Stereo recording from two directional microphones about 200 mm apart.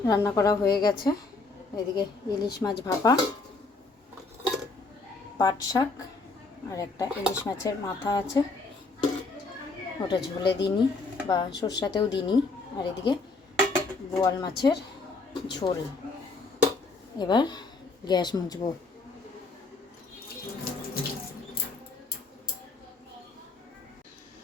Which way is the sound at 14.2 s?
20° left (ahead or behind).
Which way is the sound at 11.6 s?
20° left (ahead or behind).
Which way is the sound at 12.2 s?
20° left (ahead or behind).